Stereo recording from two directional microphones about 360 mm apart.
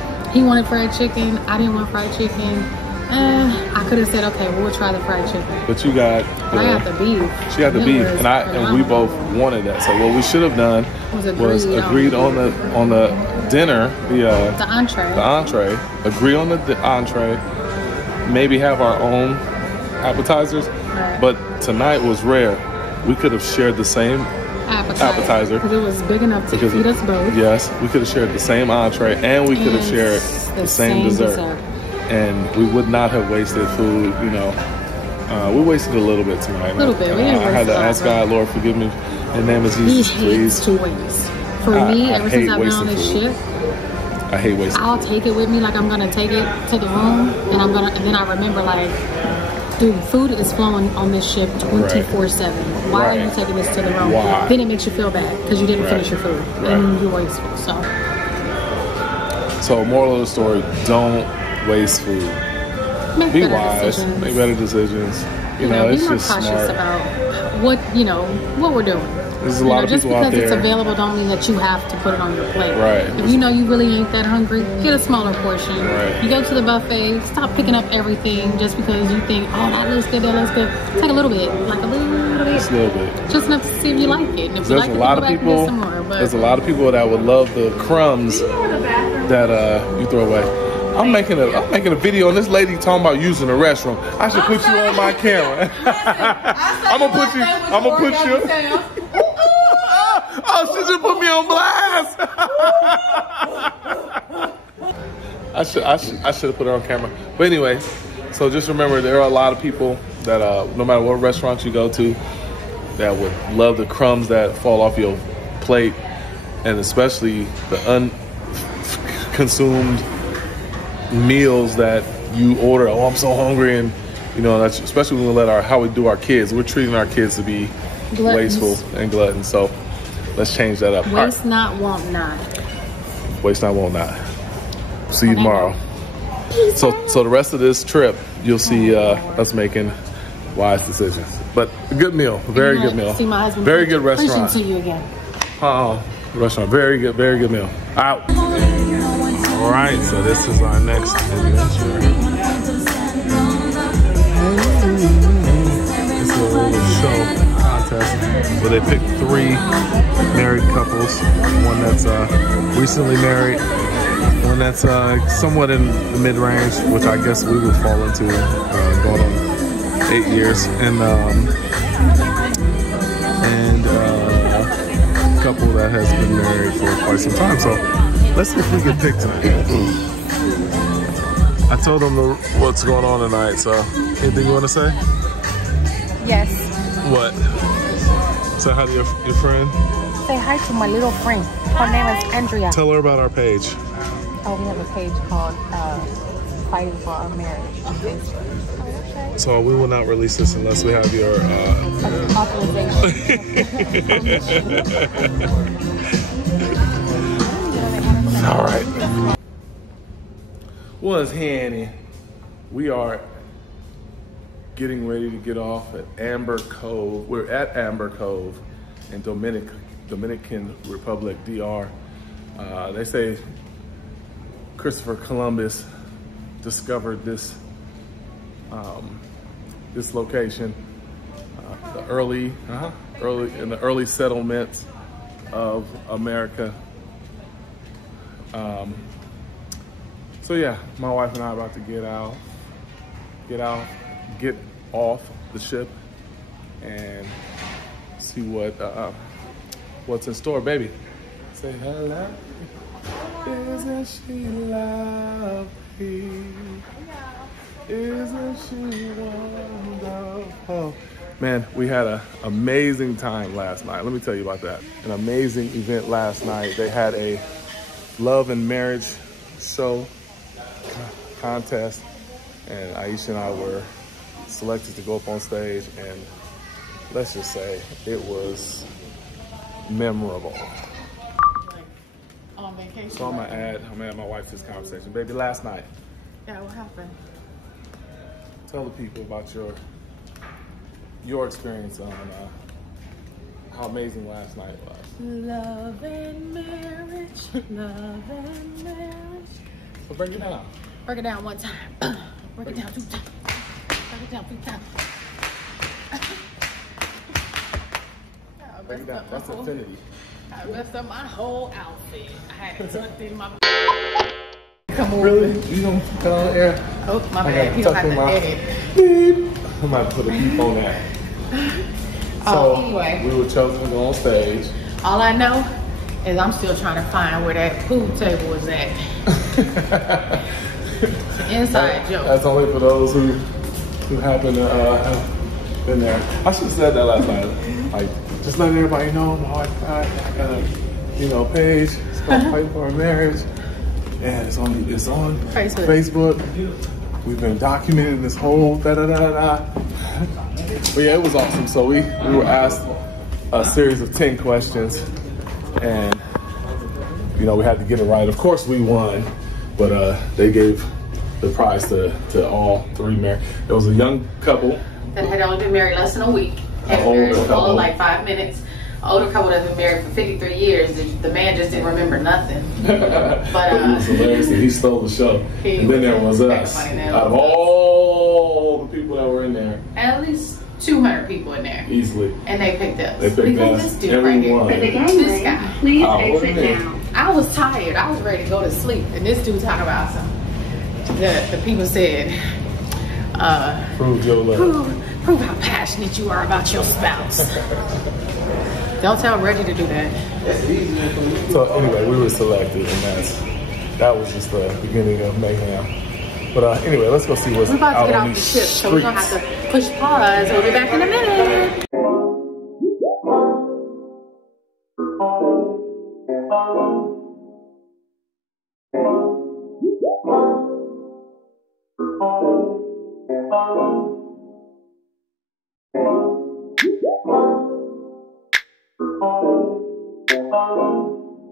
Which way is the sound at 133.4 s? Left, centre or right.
Centre.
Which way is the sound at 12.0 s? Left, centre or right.
Centre.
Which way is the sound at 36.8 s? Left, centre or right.
Centre.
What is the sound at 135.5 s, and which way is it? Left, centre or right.
Speech, centre.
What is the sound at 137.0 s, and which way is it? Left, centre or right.
Speech, centre.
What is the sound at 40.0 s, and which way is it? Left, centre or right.
A woman's voice, centre.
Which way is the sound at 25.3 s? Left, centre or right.
Centre.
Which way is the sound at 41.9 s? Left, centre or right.
Centre.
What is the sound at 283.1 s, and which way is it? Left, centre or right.
Speech, centre.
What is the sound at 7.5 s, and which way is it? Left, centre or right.
Speech, centre.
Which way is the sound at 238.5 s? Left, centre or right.
Centre.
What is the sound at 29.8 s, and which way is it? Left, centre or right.
Speech, centre.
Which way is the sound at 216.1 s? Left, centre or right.
Centre.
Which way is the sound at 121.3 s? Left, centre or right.
Centre.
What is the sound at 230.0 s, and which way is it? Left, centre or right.
Speech, centre.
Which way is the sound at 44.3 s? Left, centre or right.
Centre.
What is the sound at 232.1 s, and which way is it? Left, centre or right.
Speech, centre.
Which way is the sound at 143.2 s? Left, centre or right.
Centre.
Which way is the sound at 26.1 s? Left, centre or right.
Centre.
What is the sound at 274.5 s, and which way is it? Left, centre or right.
Speech, centre.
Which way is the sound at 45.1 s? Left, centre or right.
Centre.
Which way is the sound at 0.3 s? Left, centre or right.
Centre.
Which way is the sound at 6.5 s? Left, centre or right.
Centre.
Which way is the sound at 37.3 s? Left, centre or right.
Centre.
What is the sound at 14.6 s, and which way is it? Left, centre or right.
Speech, centre.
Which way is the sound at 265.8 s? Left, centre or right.
Centre.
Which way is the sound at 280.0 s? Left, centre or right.
Centre.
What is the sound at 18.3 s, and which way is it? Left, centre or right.
Speech, centre.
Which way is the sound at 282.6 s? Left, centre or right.
Centre.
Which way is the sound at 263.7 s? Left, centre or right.
Centre.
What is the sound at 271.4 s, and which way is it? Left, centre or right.
Speech, centre.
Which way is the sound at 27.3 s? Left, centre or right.
Centre.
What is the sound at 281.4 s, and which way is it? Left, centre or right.
Telephone dialing, centre.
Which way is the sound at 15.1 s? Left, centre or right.
Centre.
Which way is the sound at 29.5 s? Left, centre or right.
Centre.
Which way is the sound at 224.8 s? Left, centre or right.
Centre.